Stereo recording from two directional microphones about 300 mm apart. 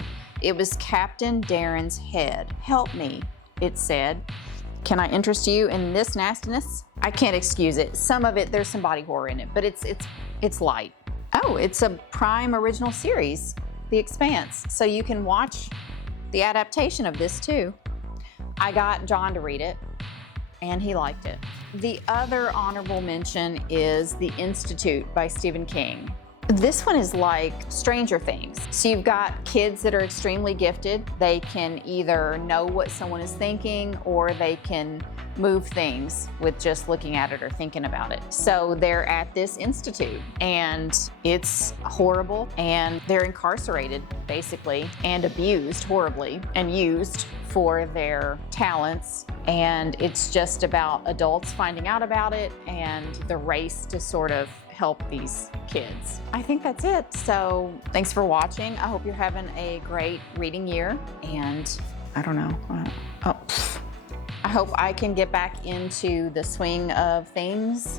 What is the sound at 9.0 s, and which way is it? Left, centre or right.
A woman's voice, centre.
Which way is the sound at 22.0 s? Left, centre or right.
Centre.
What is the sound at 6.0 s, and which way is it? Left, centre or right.
Speech, centre.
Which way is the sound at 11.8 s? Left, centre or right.
Centre.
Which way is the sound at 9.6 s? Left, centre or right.
Centre.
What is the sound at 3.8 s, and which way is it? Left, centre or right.
Speech, centre.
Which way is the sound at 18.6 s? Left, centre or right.
Centre.